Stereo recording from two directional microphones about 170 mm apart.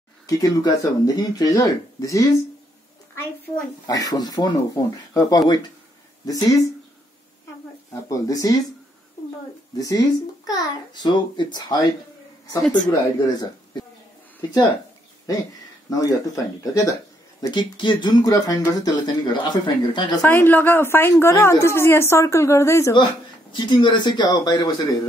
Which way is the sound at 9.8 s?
20° left (ahead or behind).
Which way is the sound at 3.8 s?
20° left (ahead or behind).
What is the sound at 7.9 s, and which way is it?
Speech, 20° left (ahead or behind).